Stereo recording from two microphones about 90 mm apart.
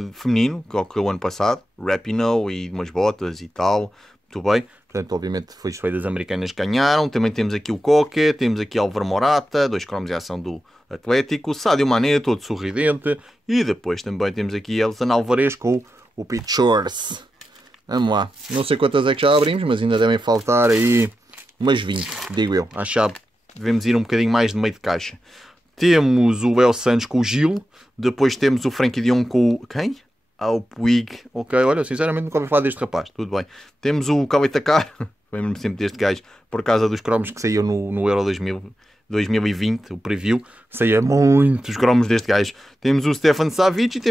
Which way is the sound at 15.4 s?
30° right (ahead or behind).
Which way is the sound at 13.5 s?
Centre (ahead or behind).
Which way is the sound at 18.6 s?
90° right.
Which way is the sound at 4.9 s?
45° right (ahead or behind).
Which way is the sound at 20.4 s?
30° right (ahead or behind).